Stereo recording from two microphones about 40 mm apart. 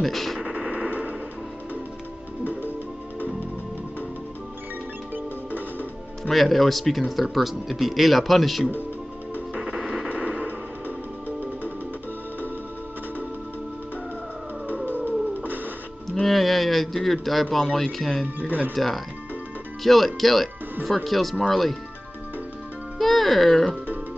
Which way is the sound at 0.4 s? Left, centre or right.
Centre.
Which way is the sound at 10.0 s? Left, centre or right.
Right.